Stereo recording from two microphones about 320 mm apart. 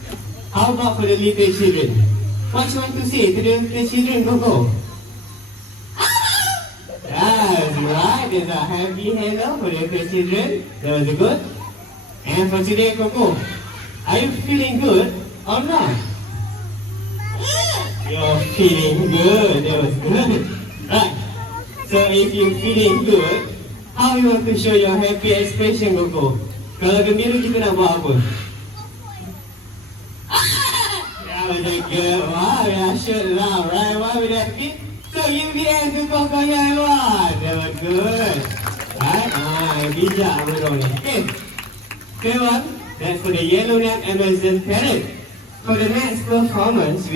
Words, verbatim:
How about for the little children? What you want to say to the, the children? Go, go. That's right. There's a happy hello for the little children. That was good. And for today, Coco, are you feeling good or not? You're feeling good. That was good. Right. So if you're feeling good, how you want to show your happy expression, Coco? Kalau gembira kita nak buat apa? Good. Wow, yeah, should laugh, right? Why would that be? So you be able to go on your one. That was good. Right? Ah, bijak betul ni. Okay. Third one, that's for the yellow neck Amazon parrot. For the next performance,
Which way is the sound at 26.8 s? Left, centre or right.
Centre.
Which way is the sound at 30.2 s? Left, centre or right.
Centre.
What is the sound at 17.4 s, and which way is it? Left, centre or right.
Speech, centre.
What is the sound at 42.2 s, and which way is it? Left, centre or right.
A man's voice, centre.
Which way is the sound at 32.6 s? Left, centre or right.
Centre.